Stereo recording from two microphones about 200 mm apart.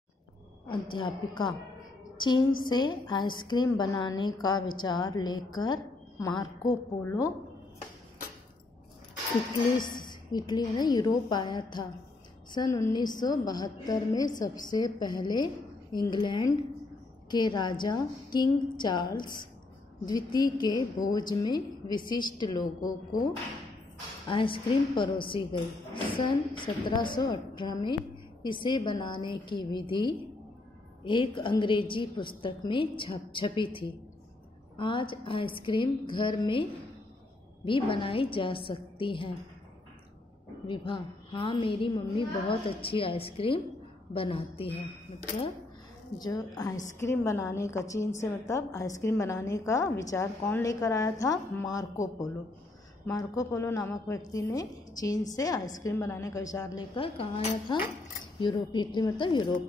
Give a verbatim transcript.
अध्यापिका, चीन से आइसक्रीम बनाने का विचार लेकर मार्को पोलो इटली इटली है यूरोप आया था। सन उन्नीस सौ बहत्तर में सबसे पहले इंग्लैंड के राजा किंग चार्ल्स द्वितीय के भोज में विशिष्ट लोगों को आइसक्रीम परोसी गई। सन सत्रह सौ अठारह में इसे बनाने की विधि एक अंग्रेजी पुस्तक में छप छपी थी। आज आइसक्रीम घर में भी बनाई जा सकती है। विभा, हाँ मेरी मम्मी बहुत अच्छी आइसक्रीम बनाती है। मतलब जो आइसक्रीम बनाने का चीन से मतलब आइसक्रीम बनाने का विचार कौन लेकर आया था? Marco Polo. मार्को पोलो नामक व्यक्ति ने चीन से आइसक्रीम बनाने का विचार लेकर कहाँ आया था? यूरोप। इटली मतलब यूरोप।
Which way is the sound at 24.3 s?
25° left (ahead or behind).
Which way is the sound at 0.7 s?
25° left (ahead or behind).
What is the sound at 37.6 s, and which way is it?
A woman's voice, 25° left (ahead or behind).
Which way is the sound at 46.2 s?
20° left (ahead or behind).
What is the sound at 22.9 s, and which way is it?
Speech, 40° left (ahead or behind).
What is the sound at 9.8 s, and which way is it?
A woman's voice, 40° left (ahead or behind).